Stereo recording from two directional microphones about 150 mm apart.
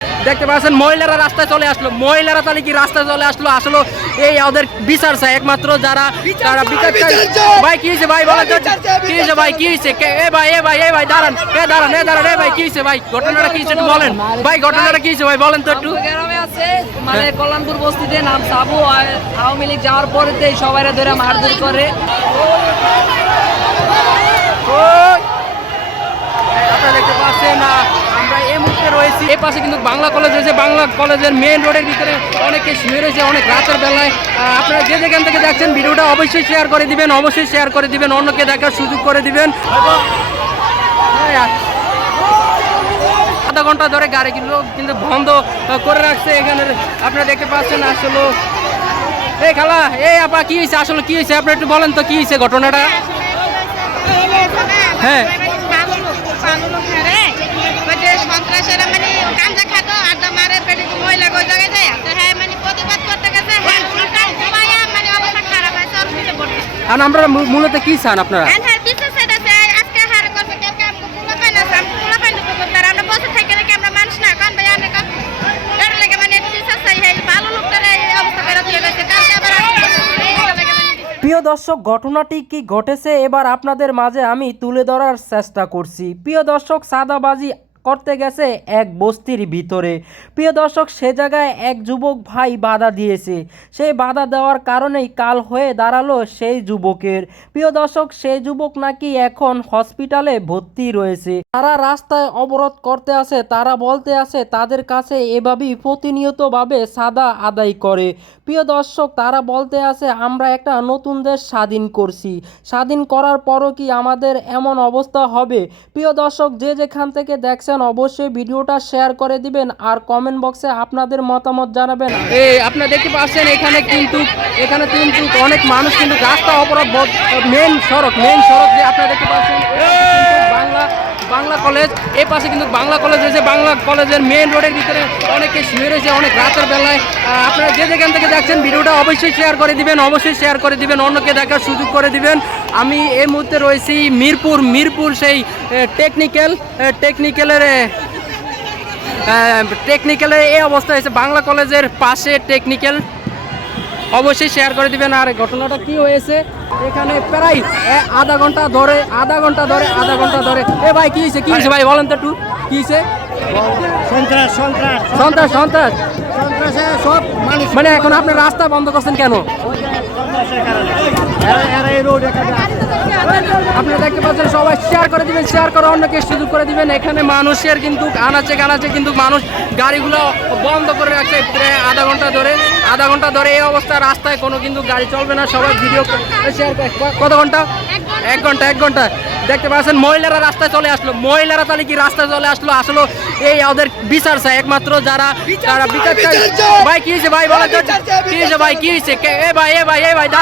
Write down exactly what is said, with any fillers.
দেখতে পাচ্ছেন মহিলারা রাস্তায় চলে আসলো, মহিলারা তাহলে কি রাস্তায় চলে আসলো, আসলো এই ওদের বিচার চাই একমাত্র যারা তারা বিচার চাই। ভাই কি হয়েছে ভাই বলেন তো, কি হয়েছে ভাই, কি হয়েছে? এ ভাই এ ভাই এ ভাই দাঁড়ান, এ দাঁড়ান এ দাঁড়ান, এ ভাই কি হয়েছে ভাই, ঘটনাটা কি হয়েছে একটু বলেন ভাই, ঘটনাটা কি হয়েছে ভাই বলেন তো একটু। গ্রামে আছে মানে কল্যাণপুর বস্তিতে নাম সাবু, আওয়ামী লীগ যাওয়ার পরে সবাই ধরে মারধর করে। আপনারা দেখতে পাচ্ছেন না আমরা এই মুহূর্তে রয়েছি, এই পাশে কিন্তু বাংলা কলেজ রয়েছে, বাংলা কলেজের মেন রোডের ভিতরে অনেকে শুয়ে রয়েছে অনেক রাতের বেলায়। আপনারা যে যেখান থেকে দেখছেন ভিডিওটা অবশ্যই শেয়ার করে দিবেন, অবশ্যই শেয়ার করে দিবেন, অন্যকে দেখার সুযোগ করে দিবেন। আধা ঘন্টা ধরে গাড়িগুলো কিন্তু বন্ধ করে রাখছে এখানে, আপনারা দেখতে পাচ্ছেন। আসলে এই খালা এই আপা কি হয়েছে, আসলে কি হয়েছে আপনি একটু বলেন তো কি হয়েছে ঘটনাটা। হ্যাঁ সন্ত্রাসীরা মানে গাঁজা খাতো আড্ডা মারে পেটে মহিলা ওই জায়গায় যায়, হ্যাঁ মানে প্রতিবাদ করতে গেছে, হ্যাঁ উল্টা ঘুমায়া মানে অবস্থা খারাপ হয়েছে হসপিটালে ভর্তি। আর আমরা মূলত কি চান আপনারা? হ্যাঁ বিশেষ সেটা আছে আজকে হারে করতে কালকে আমকো পুলা পাই না সাম পুলা পাই না করতে আর আমরা বসে থাকি না কি আমরা মানুষ না কোন ভাই অনেক এর লাগে মানে বিশেষ চাই এই ভালো লোকটারে এই অবস্থা করে দিয়ে গেছে কালকে আবার প্রিয় দর্শক ঘটনাটি কি ঘটেছে এবার আপনাদের মাঝে আমি তুলে ধরার চেষ্টা করছি। প্রিয় দর্শক সাদাবাজি করতে গেছে এক বস্তির ভিতরে, প্রিয় দর্শক সে জায়গায় এক যুবক ভাই বাধা দিয়েছে, সেই বাধা দেওয়ার কারণেই কাল হয়ে দাঁড়ালো সেই যুবকের। প্রিয় দর্শক সেই যুবক নাকি এখন হসপিটালে ভর্তি রয়েছে। তারা রাস্তায় অবরোধ করতে আসে, তারা বলতে আসে তাদের কাছে এভাবেই প্রতিনিয়তভাবে চাঁদা আদায় করে। প্রিয় দর্শক তারা বলতে আসে আমরা একটা নতুন দেশ স্বাধীন করছি, স্বাধীন করার পরও কি আমাদের এমন অবস্থা হবে? প্রিয় দর্শক যে যেখান থেকে দেখছেন অবশ্যই ভিডিওটা শেয়ার করে দিবেন আর কমেন্ট বক্সে আপনাদের মতামত জানাবেন। এই আপনারা দেখতে পাচ্ছেন এখানে কিন্তু এখানে কিন্তু অনেক মানুষ কিন্তু রাস্তা অবরোধ, মেন সড়ক মেন সড়ক যে আপনারা দেখতে পাচ্ছেন বাংলা বাংলা কলেজ, এই পাশে কিন্তু বাংলা কলেজ রয়েছে, বাংলা কলেজের মেন রোডের ভিতরে অনেকে শুয়ে রয়েছে অনেক রাতের বেলায়। আপনারা যে যেখান থেকে দেখছেন ভিডিওটা অবশ্যই শেয়ার করে দিবেন, অবশ্যই শেয়ার করে দিবেন, অন্যকে দেখার সুযোগ করে দিবেন। আমি এই মুহূর্তে রয়েছি মিরপুর মিরপুর সেই টেকনিক্যাল টেকনিক্যালের টেকনিক্যালের এই অবস্থা হয়েছে বাংলা কলেজের পাশে টেকনিক্যাল, অবশ্যই শেয়ার করে দিবেন। আর ঘটনাটা কি হয়েছে এখানে প্রায় আধা ঘন্টা ধরে আধা ঘন্টা ধরে আধা ঘন্টা ধরে এ ভাই কি হয়েছে, কি হয়েছে ভাই বলেন তো একটু কি হয়েছে? সন্ত্রাস সন্ত্রাস সন্ত্রাস সন্ত্রাস সন্ত্রাসে সব মানুষ মানে এখন আপনি রাস্তা বন্ধ করছেন কেন? আপনারা দেখতে পাচ্ছেন সবাই শেয়ার করে দিবেন, শেয়ার করে অন্যকে সুযোগ করে দিবেন। এখানে মানুষের কিন্তু আনাচে কানাচে কিন্তু মানুষ গাড়িগুলো বন্ধ করে রাখছে প্রায় আধা ঘন্টা ধরে আধা ঘন্টা ধরে এই অবস্থা, রাস্তায় কোনো কিন্তু গাড়ি চলবে না, সবাই ভিডিও শেয়ার করে। কত ঘন্টা? এক ঘন্টা এক ঘন্টা দেখতে পাচ্ছেন মহিলারা রাস্তায় চলে আসলো, মহিলারা তাহলে কি রাস্তায় চলে আসলো, আসলো এই ওদের বিচার চাই একমাত্র যারা তারা বিচার চাই। ভাই কি হয়েছে ভাই বলেন তো, কি হয়েছে ভাই, কি হয়েছে? এ ভাই এ ভাই এ ভাই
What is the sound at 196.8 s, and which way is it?
A man's voice, 10° left (ahead or behind).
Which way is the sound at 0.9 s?
10° right (ahead or behind).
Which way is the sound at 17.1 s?
10° left (ahead or behind).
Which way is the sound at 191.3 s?
5° left (ahead or behind).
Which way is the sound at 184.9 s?
10° left (ahead or behind).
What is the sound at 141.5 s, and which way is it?
A man's voice, 20° left (ahead or behind).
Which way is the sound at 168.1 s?
20° left (ahead or behind).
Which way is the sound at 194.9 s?
10° right (ahead or behind).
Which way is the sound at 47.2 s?
5° right (ahead or behind).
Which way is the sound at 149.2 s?
Centre (ahead or behind).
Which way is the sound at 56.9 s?
5° right (ahead or behind).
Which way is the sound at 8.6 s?
25° left (ahead or behind).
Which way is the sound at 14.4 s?
20° left (ahead or behind).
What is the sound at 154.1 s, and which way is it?
Speech, centre (ahead or behind).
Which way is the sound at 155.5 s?
35° left (ahead or behind).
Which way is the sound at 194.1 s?
5° left (ahead or behind).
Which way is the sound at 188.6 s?
20° left (ahead or behind).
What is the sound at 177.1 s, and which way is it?
A man's voice, 15° right (ahead or behind).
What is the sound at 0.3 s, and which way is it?
A man's voice, 10° left (ahead or behind).